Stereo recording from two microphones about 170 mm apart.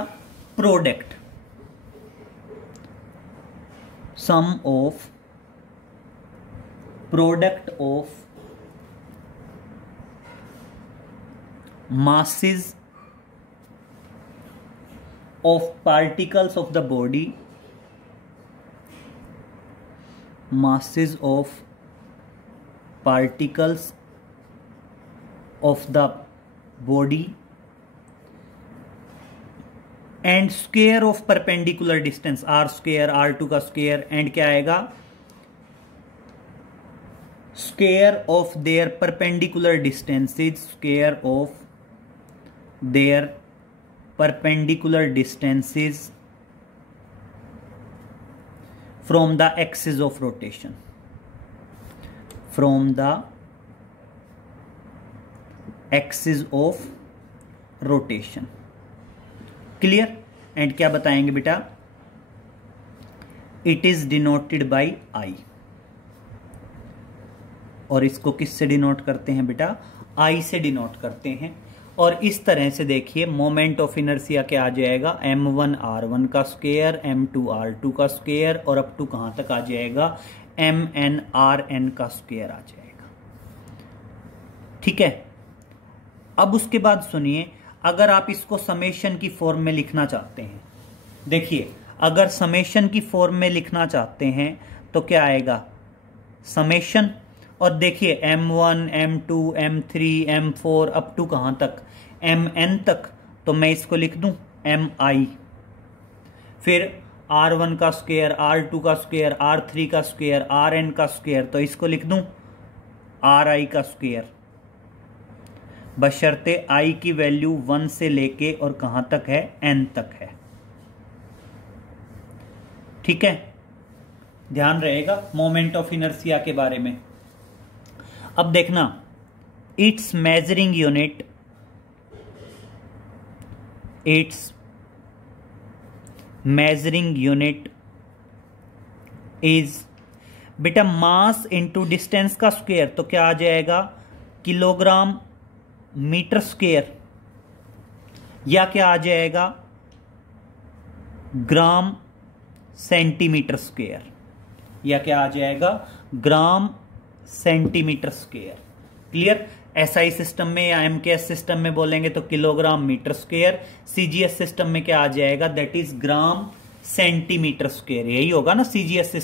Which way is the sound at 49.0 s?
70° left (ahead or behind).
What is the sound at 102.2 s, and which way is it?
Speech, 50° left (ahead or behind).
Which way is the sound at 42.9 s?
75° left (ahead or behind).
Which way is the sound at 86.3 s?
55° left (ahead or behind).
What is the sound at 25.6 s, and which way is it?
Speech, 75° left (ahead or behind).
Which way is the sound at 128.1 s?
40° left (ahead or behind).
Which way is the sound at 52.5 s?
75° left (ahead or behind).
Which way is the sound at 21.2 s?
75° left (ahead or behind).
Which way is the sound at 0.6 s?
55° left (ahead or behind).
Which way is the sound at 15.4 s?
75° left (ahead or behind).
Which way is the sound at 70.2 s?
50° left (ahead or behind).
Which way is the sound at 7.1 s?
80° left.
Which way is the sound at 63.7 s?
70° left (ahead or behind).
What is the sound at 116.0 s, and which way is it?
Speech, 55° left (ahead or behind).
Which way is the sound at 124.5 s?
45° left (ahead or behind).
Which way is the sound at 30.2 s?
65° left (ahead or behind).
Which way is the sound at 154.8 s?
35° left (ahead or behind).